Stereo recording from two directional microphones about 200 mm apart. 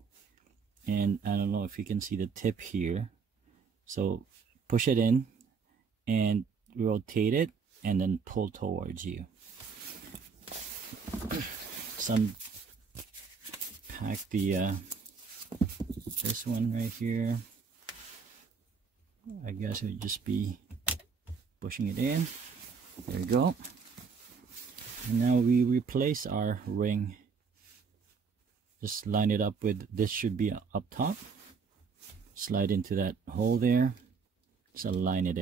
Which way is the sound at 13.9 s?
40° right (ahead or behind).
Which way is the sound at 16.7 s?
40° right (ahead or behind).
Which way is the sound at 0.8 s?
45° right (ahead or behind).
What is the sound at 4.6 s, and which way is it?
Speech, 45° right (ahead or behind).